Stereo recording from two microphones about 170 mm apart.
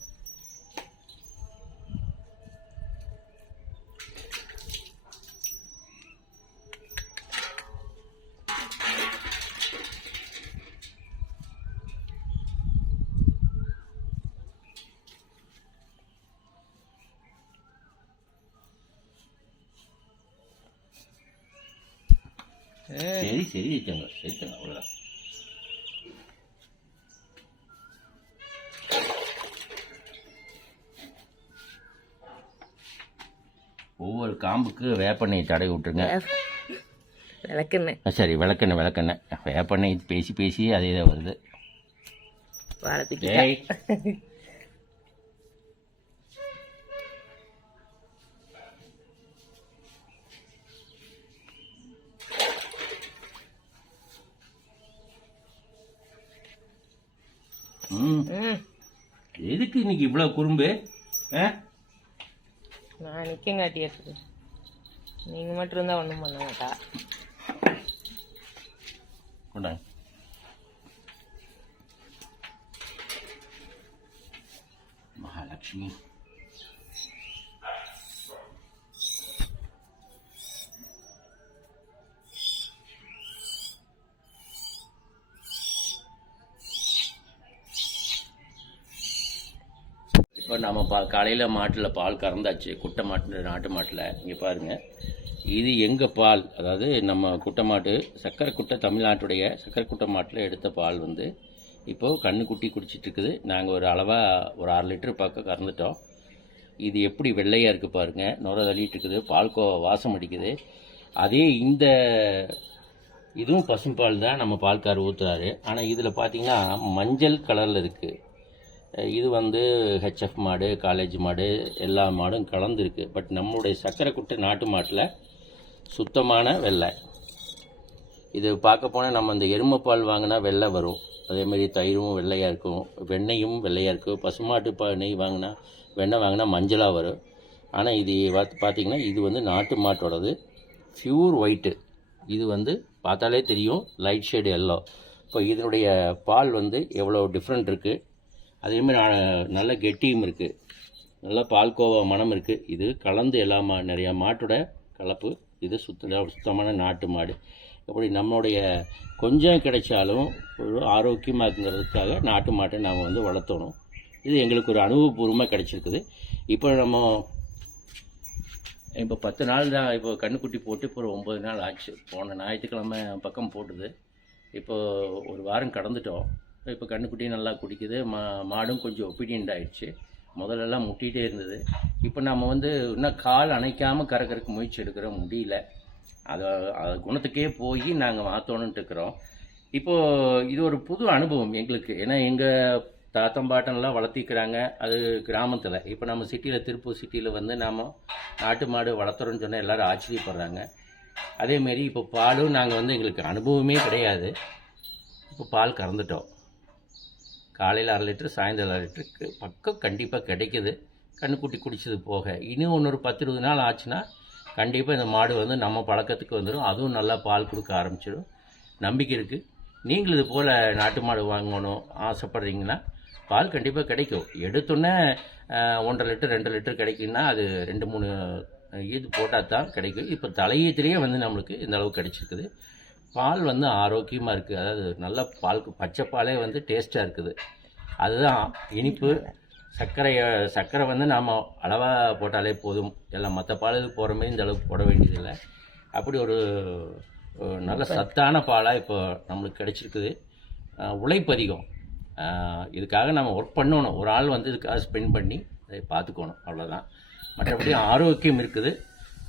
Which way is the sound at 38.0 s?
10° right (ahead or behind).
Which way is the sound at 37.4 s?
10° left (ahead or behind).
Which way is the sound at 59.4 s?
Centre (ahead or behind).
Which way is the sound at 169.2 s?
20° left (ahead or behind).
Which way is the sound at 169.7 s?
5° left (ahead or behind).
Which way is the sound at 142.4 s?
Centre (ahead or behind).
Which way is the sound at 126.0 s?
35° left (ahead or behind).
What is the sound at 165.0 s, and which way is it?
Speech, 45° left (ahead or behind).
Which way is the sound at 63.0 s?
15° left (ahead or behind).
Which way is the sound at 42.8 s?
15° left (ahead or behind).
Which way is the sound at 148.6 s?
60° left (ahead or behind).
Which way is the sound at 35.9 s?
10° left (ahead or behind).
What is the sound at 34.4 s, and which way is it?
Speech, 10° right (ahead or behind).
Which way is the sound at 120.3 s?
30° left (ahead or behind).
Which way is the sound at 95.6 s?
90° left.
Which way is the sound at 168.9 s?
35° left (ahead or behind).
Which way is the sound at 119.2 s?
25° left (ahead or behind).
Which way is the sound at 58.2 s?
20° left (ahead or behind).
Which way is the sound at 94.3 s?
10° left (ahead or behind).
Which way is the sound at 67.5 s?
45° right (ahead or behind).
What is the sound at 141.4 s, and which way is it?
Speech, 15° left (ahead or behind).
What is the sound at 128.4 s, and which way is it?
Speech, 20° left (ahead or behind).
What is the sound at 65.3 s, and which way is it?
Speech, 15° left (ahead or behind).